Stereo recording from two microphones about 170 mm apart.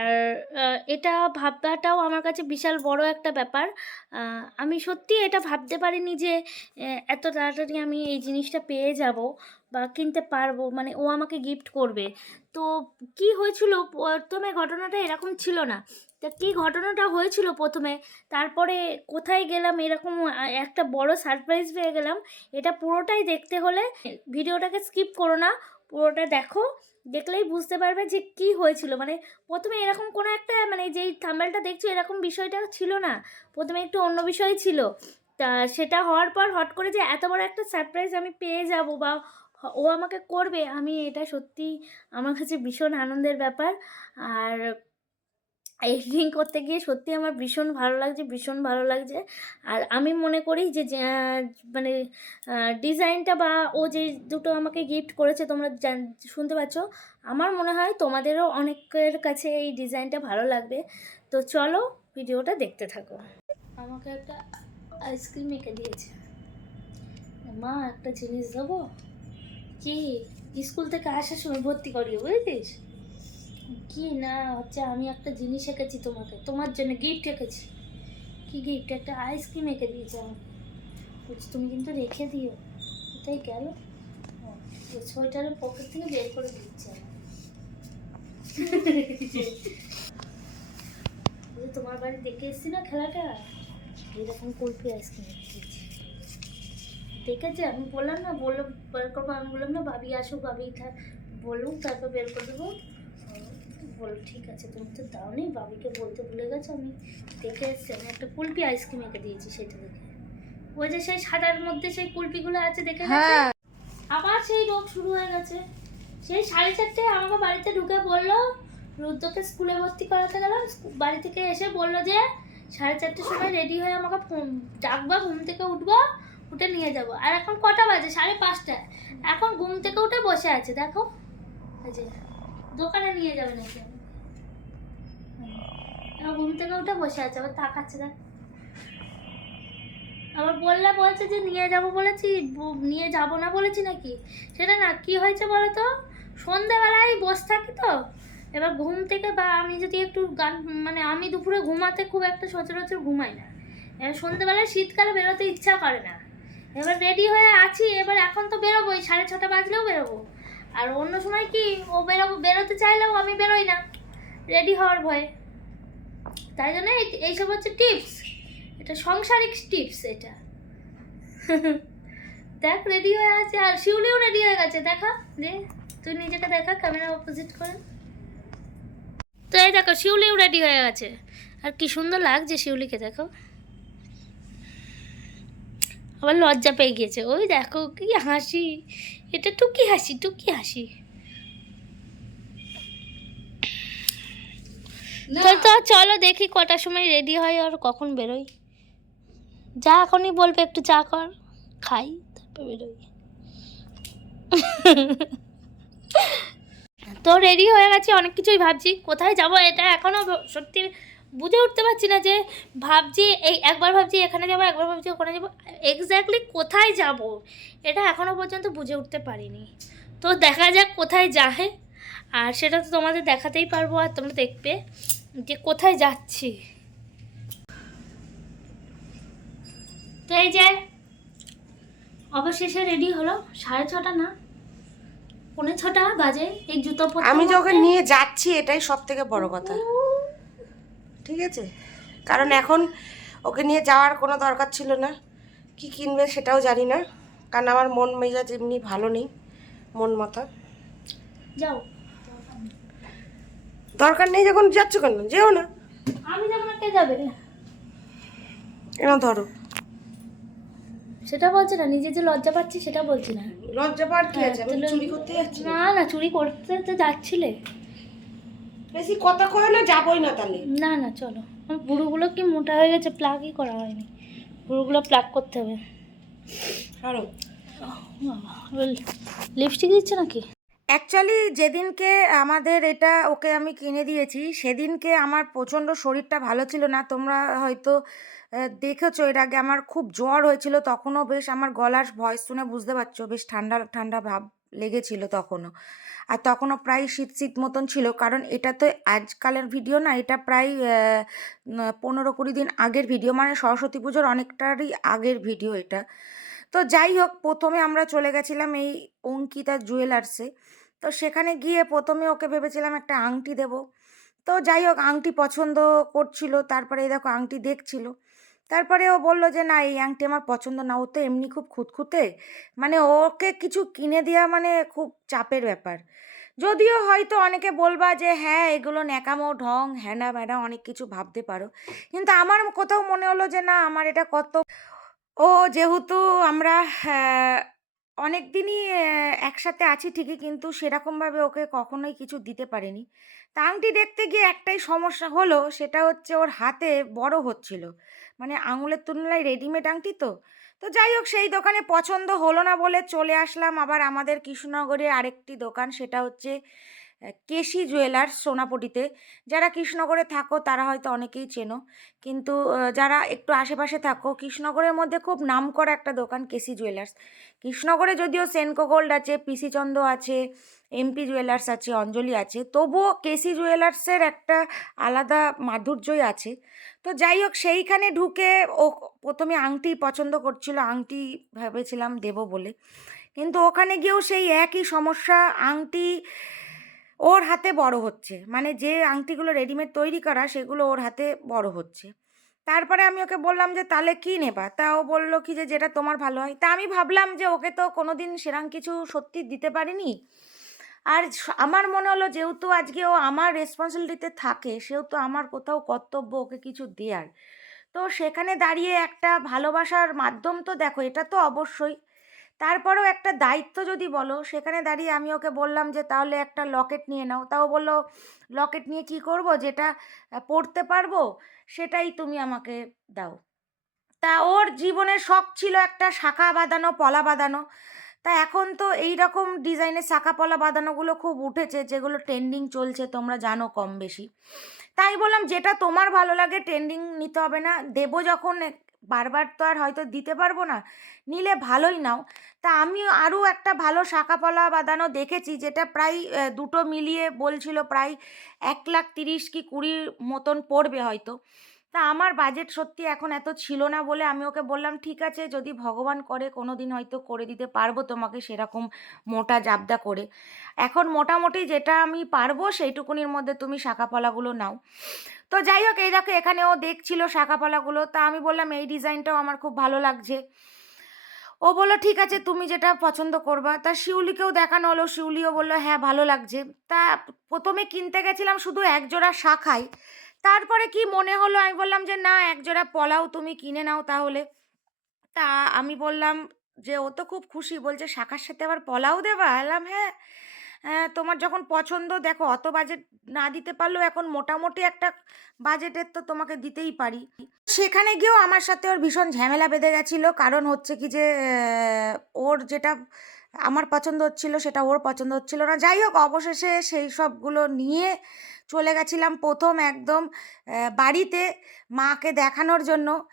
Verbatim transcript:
আর আ এটা ভাবাটাও আমার কাছে বিশাল বড় একটা ব্যাপার। আ আমি সত্যিই এটা ভাবতে পারিনি যে এ এত তাড়াতাড়ি আমি এই জিনিসটা পেয়ে যাব বা কিনতে পারবো, মানে ও আমাকে গিফট করবে। তো কি হয়েছিল, প্রথমে ঘটনাটা এরকম ছিল না। তা কী ঘটনাটা হয়েছিল প্রথমে, তারপরে কোথায় গেলাম, এরকম একটা বড় সারপ্রাইজ পেয়ে গেলাম। এটা পুরোটাই দেখতে হলে ভিডিওটাকে স্কিপ করো না, পুরোটা দেখো, দেখলেই বুঝতে পারবে যে কি হয়েছিল। মানে প্রথমে এরকম কোনো একটা, মানে যেই থাম্বনেলটা দেখছো এরকম বিষয়টা ছিল না, প্রথমে একটু অন্য বিষয় ছিল। তা সেটা হওয়ার পর হট করে যে এত বড় একটা সারপ্রাইজ আমি পেয়ে যাব বা ও আমাকে করবে, আমি এটা সত্যি আমার কাছে ভীষণ আনন্দের ব্যাপার। আর এডিটিং করতে গিয়ে সত্যি আমার ভীষণ ভালো লাগছে, ভীষণ ভালো লাগছে। আর আমি মনে করি যে মানে ডিজাইনটা বা ও যে দুটো আমাকে গিফট করেছে, তোমরা জান শুনতে পাচ্ছ, আমার মনে হয় তোমাদেরও অনেকের কাছে এই ডিজাইনটা ভালো লাগবে। তো চলো ভিডিওটা দেখতে থাকো। আমাকে একটা আইসক্রিম এঁকে দিয়েছে। মা একটা জিনিস দেবো, কি স্কুল থেকে আসার সময় ভর্তি করিও, বুঝলিস? কি না হচ্ছে, আমি একটা জিনিস এঁকেছি তোমাকে, তোমার জন্য গিফট এঁকেছি। কি গিফট? একটা আইসক্রিম এঁকে দিয়েছে আমাকে। বলছি তুমি কিন্তু রেখে দিও। কোথায় গেল? সোয়েটারের পকেট থেকে বের করে দিচ্ছে আমার। তোমার বাড়ি দেখে এসছি না খেলাটা, এরকম কুলফি আইসক্রিম এঁকে দিয়েছি। দেখেছে, আমি বললাম না, বললো বের করবো, আমি বললাম না ভাবি আসুক, ভাবি বলুক তারপর বের করে দেবো। বলো ঠিক আছে, তুমি তো দাও নি, বাবিকে বলতে ভুলে গেছো, আমি দেখে এসছি, আমি একটা কুলপি আইসক্রিম এঁকে দিয়েছি। সেটা দেখে ওই যে সেই সাদার মধ্যে সেই কুলপিগুলো আছে দেখে গেছে, আবার সেই রোগ শুরু হয়ে গেছে। সেই সাড়ে চারটে আমাকে বাড়িতে ঢুকে বললো, রুদ্রকে স্কুলে ভর্তি করাতে গেলাম, বাড়ি থেকে এসে বললো যে সাড়ে চারটের সময় রেডি হয়ে আমাকে ডাকবা, ঘুম থেকে উঠবো, উঠে নিয়ে যাবো। আর এখন কটা বাজে? সাড়ে পাঁচটা। এখন ঘুম থেকে উঠে বসে আছে, দেখো যে দোকানে নিয়ে যাবে নাকি। ঘুম থেকে উঠে বসে আছে, আবার তাকাচ্ছে, দেখ। আবার বললে বলছে যে নিয়ে যাব বলেছি, নিয়ে যাব না বলেছি নাকি, সেটা না। কি হয়েছে বলো তো, সন্ধ্যেবেলায় বসে থাকি তো, এবার ঘুম থেকে, বা আমি যদি একটু গান, মানে আমি দুপুরে ঘুমাতে খুব একটা সচরাচর ঘুমাই না, এবার সন্ধ্যেবেলায় শীতকালে বেরোতে ইচ্ছা করে না। এবার রেডি হয়ে আছি, এবার এখন তো বেরোবোই, সাড়ে ছটা বাজলেও বেরোবো। আর অন্য সময় কি ও বেরোবো, বেরোতে চাইলেও আমি বেরোই না রেডি হওয়ার ভয়ে। তাই জন্য এইসব হচ্ছে টিপস, এটা সংসারিক টিপস এটা। দেখ রেডি হয়ে আছে, আর শিউলিও রেডি হয়ে গেছে, দেখা যে তুই নিজেকে দেখা ক্যামেরা অপোজিট করে। তো এই দেখো শিউলিও রেডি হয়ে গেছে, আর কি সুন্দর লাগছে শিউলিকে, দেখো। আবার লজ্জা পেয়ে গিয়েছে, ওই দেখো কি হাসি, এটা টুকি হাসি, টুকি হাসি। তো চলো দেখি কটার সময় রেডি হয় আর কখন বেরোই। যা এখনই বলবে একটু চা কর, খাই, তারপর বেরোই। তো রেডি হয়ে গেছি, অনেক কিছুই ভাবছি কোথায় যাব, এটা এখনও সত্যি বুঝে উঠতে পারছি না। যে ভাবছি এই একবার ভাবছি এখানে যাবো, একবার ভাবছি ওখানে যাবো, এক্স্যাক্টলি কোথায় যাব এটা এখনও পর্যন্ত বুঝে উঠতে পারিনি। তো দেখা যাক কোথায় যায়, আর সেটা তো তোমাদের দেখাতেই পারবো, আর তোমরা দেখবে যে কোথায় যাচ্ছি। তো এই যে অবশেষে রেডি হলো, সাড়ে ছটা না পৌনে ছটা বাজে। এই জুতো আমি যখন নিয়ে যাচ্ছি এটাই সব থেকে বড় কথা, ঠিক আছে? কারণ এখন ওকে নিয়ে যাওয়ার কোনো দরকার ছিল না, কি কিনবে সেটাও জানি না, কারণ আমার মন মেজাজ এমনি ভালো নেই, মন মাথা। যাও, দরকার নেই যখন যাচ্ছ কেন, যেও না। আমি যাবো না, কে যাবে? এনা ধরো। সেটা বলছে না, নিজে যে লজ্জা পাচ্ছি সেটা বলছি না। লজ্জা পাওয়ার কি আছে? আমি চুরি করতে যাচ্ছি? না না, চুরি করতে তো যাচ্ছিলে। বেশি কথা কয় না, যাবই না তাহলে। না না চলো। আমার বুড়োগুলো কি মোটা হয়ে গেছে, প্লাগই করা হয়নি। বুড়োগুলো প্লাগ করতে হবে। আরো লিপস্টিক দিচ্ছে নাকি? অ্যাকচুয়ালি যেদিনকে আমাদের এটা ওকে আমি কিনে দিয়েছি সেদিনকে আমার প্রচণ্ড শরীরটা ভালো ছিল না। তোমরা হয়তো দেখেছো এর আগে আমার খুব জ্বর হয়েছিল, তখনও বেশ আমার গলার ভয়েস শুনে বুঝতে পারছো বেশ ঠান্ডা ঠান্ডা ভাব লেগেছিল তখনও। আর তখনও প্রায় শীত শীত মতন ছিল, কারণ এটা তো আজকালের ভিডিও না, এটা প্রায় পনেরো কুড়ি দিন আগের ভিডিও, মানে সরস্বতী পুজোর অনেকটারই আগের ভিডিও এটা। তো যাই হোক, প্রথমে আমরা চলে গেছিলাম এই অঙ্কিতা জুয়েলার্সে। তো সেখানে গিয়ে প্রথমে ওকে ভেবেছিলাম একটা আংটি দেব। তো যাই হোক, আংটি পছন্দ করছিল, তারপরে এই দেখো আংটি দেখছিল। তারপরে ও বললো যে না, এই আংটি আমার পছন্দ না। ও তো এমনি খুব খুঁতখুঁতে, মানে ওকে কিছু কিনে দেওয়া মানে খুব চাপের ব্যাপার। যদিও হয়তো অনেকে বলবা যে হ্যাঁ এগুলো ন্যাকামো ঢং হ্যানা ম্যাডা অনেক কিছু ভাবতে পারো, কিন্তু আমার কোথাও মনে হলো যে না, আমার এটা কত ও যেহেতু আমরা অনেক দিনই একসাথে আছি ঠিকই, কিন্তু সেরকমভাবে ওকে কখনোই কিছু দিতে পারিনি। তা আংটি দেখতে গিয়ে একটাই সমস্যা হলো, সেটা হচ্ছে ওর হাতে বড় হচ্ছিল, মানে আঙুলের তুলনায় রেডিমেড আংটি তো। তো যাই হোক, সেই দোকানে পছন্দ হলো না বলে চলে আসলাম আবার আমাদের কৃষ্ণনগরে আরেকটি দোকান, সেটা হচ্ছে কেশি জুয়েলার্স সোনাপটিতে। যারা কৃষ্ণনগরে থাকো তারা হয়তো অনেকেই চেনো, কিন্তু যারা একটু আশেপাশে থাকো, কৃষ্ণনগরের মধ্যে খুব নামকরা একটা দোকান কেশি জুয়েলার্স। কৃষ্ণনগরে যদিও সেনকো গোল্ড আছে, পিসি চন্দ্র আছে, এমপি জুয়েলার্স আছে, অঞ্জলি আছে, তবুও কেশি জুয়েলার্সের একটা আলাদা মাধুর্যই আছে। তো যাই হোক, সেইখানে ঢুকে ও প্রথমে আংটি পছন্দ করছিল, আংটি ভেবেছিলাম দেব বলে, কিন্তু ওখানে গিয়েও সেই একই সমস্যা, আংটি ওর হাতে বড় হচ্ছে, মানে যে আংটিগুলো রেডিমেড তৈরি করা সেগুলো ওর হাতে বড় হচ্ছে। তারপরে আমি ওকে বললাম যে তাহলে কী নেবা? তা ও বললো কি যে যেটা তোমার ভালো হয়। তা আমি ভাবলাম যে ওকে তো কোনো দিন সেরকম কিছু সত্যি দিতে পারিনি, আর আমার মনে হলো যেহেতু আজকে ও আমার রেসপন্সিবিলিটিতে থাকে, সেহেতু আমার কোথাও কর্তব্য ওকে কিছু দেওয়ার। তো সেখানে দাঁড়িয়ে একটা ভালোবাসার মাধ্যম তো দেখো, এটা তো অবশ্যই, তারপরেও একটা দায়িত্ব যদি বলো, সেখানে দাঁড়িয়ে আমি ওকে বললাম যে তাহলে একটা লকেট নিয়ে নাও। তাও বললো লকেট নিয়ে কি করব, যেটা পড়তে পারবো সেটাই তুমি আমাকে দাও। তা ওর জীবনের শখ ছিল একটা শাখা বাঁধানো, পলা বাঁধানো। তা এখন তো এই রকম ডিজাইনের শাখা পলা বাঁধানোগুলো খুব উঠেছে, যেগুলো ট্রেন্ডিং চলছে, তোমরা জানো কম বেশি। তাই বললাম যেটা তোমার ভালো লাগে, ট্রেন্ডিং নিতে হবে না, দেবো যখন বারবার তো আর হয়তো দিতে পারবো না, নিলে ভালোই নাও। তা আমি আরও একটা ভালো শাখা পলা বাঁধানো দেখেছি, যেটা প্রায় দুটো মিলিয়ে বলছিল প্রায় এক লাখ তিরিশ কি কুড়ির মতন পড়বে হয়তো। তা আমার বাজেট সত্যি এখন এত ছিল না বলে আমি ওকে বললাম ঠিক আছে, যদি ভগবান করে কোনো দিন হয়তো করে দিতে পারবো তোমাকে সেরকম মোটা জাবদা করে। এখন মোটামুটি যেটা আমি পারবো সেইটুকুনির মধ্যে তুমি শাখাপলাগুলো নাও। তো যাই হোক, এই দেখো এখানে ও দেখছিল শাখাপলাগুলো। তা আমি বললাম এই ডিজাইনটাও আমার খুব ভালো লাগছে। ও বললো ঠিক আছে তুমি যেটা পছন্দ করবা। তা শিউলিকেও দেখানো হলো, শিউলিও বললো হ্যাঁ ভালো লাগছে। তা প্রথমে কিনতে গেছিলাম শুধু একজোড়া শাখাই, তারপরে কি মনে হলো আমি বললাম যে না একজোড়া পলাও তুমি কিনে নাও তাহলে। তা আমি বললাম যে ও তো খুব খুশি, বলছে শাখার সাথে আবার পলাও দেবা? এলাম হ্যাঁ হ্যাঁ তোমার যখন পছন্দ, দেখো অত বাজেট না দিতে পারলেও এখন মোটামুটি একটা বাজেটের তো তোমাকে দিতেই পারি। সেখানে গিয়েও আমার সাথে ওর ভীষণ ঝামেলা বেঁধে গেছিলো, কারণ হচ্ছে কি যে ওর যেটা আমার পছন্দ হচ্ছিলো সেটা ওর পছন্দ হচ্ছিলো না। যাই হোক, অবশেষে সেই সবগুলো নিয়ে চলে গেছিলাম প্রথম একদম বাড়িতে মাকে দেখানোর জন্য।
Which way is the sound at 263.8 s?
20° left (ahead or behind).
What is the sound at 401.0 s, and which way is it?
Speech, 20° right (ahead or behind).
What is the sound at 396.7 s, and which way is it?
A woman's voice, 5° right (ahead or behind).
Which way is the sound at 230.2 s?
35° left (ahead or behind).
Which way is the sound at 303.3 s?
20° right (ahead or behind).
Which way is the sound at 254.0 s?
10° left (ahead or behind).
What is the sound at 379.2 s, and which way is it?
A woman's voice, 15° right (ahead or behind).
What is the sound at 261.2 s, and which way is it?
A woman's voice, 20° right (ahead or behind).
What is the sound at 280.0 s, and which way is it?
A woman's voice, 15° left (ahead or behind).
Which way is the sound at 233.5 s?
30° left (ahead or behind).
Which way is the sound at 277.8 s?
15° left (ahead or behind).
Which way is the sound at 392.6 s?
15° right (ahead or behind).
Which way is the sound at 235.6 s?
35° left (ahead or behind).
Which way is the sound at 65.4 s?
15° left (ahead or behind).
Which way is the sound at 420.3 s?
15° right (ahead or behind).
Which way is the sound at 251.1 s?
55° left (ahead or behind).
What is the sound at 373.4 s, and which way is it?
A woman's voice, 10° right (ahead or behind).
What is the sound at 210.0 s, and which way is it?
A woman's voice, 5° right (ahead or behind).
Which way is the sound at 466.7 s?
10° right (ahead or behind).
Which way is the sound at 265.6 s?
Centre (ahead or behind).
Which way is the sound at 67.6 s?
20° left (ahead or behind).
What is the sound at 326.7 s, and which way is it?
Speech, 15° right (ahead or behind).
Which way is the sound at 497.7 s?
30° right (ahead or behind).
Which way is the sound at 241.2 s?
5° left (ahead or behind).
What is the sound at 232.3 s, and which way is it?
A woman's voice, 35° left (ahead or behind).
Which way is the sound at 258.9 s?
20° left (ahead or behind).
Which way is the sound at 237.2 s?
Centre (ahead or behind).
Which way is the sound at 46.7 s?
15° left (ahead or behind).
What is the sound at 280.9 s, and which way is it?
Speech, 30° right (ahead or behind).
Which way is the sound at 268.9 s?
40° left (ahead or behind).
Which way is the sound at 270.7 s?
Centre (ahead or behind).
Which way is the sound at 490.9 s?
15° right (ahead or behind).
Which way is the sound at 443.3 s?
20° right (ahead or behind).